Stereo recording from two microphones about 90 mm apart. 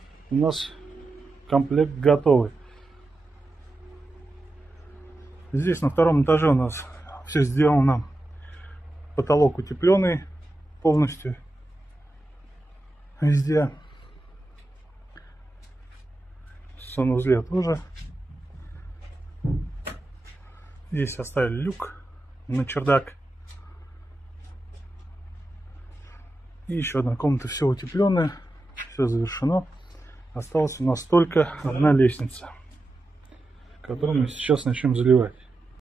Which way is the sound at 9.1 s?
40° left (ahead or behind).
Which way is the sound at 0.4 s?
Centre (ahead or behind).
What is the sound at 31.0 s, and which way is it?
Speech, 25° left (ahead or behind).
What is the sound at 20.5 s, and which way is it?
Speech, 25° left (ahead or behind).